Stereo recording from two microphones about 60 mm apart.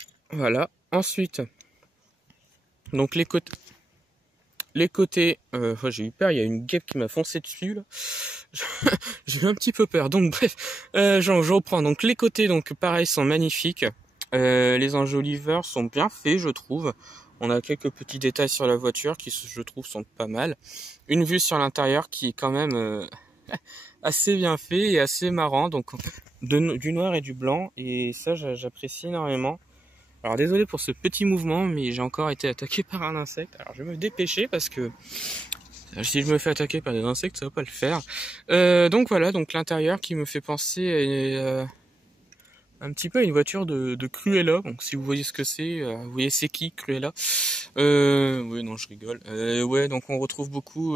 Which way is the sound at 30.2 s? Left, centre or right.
Right.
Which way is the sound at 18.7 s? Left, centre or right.
Right.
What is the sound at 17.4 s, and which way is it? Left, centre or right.
Speech, centre.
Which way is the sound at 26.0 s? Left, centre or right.
Right.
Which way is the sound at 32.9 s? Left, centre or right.
Right.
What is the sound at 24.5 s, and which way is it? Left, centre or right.
Speech, centre.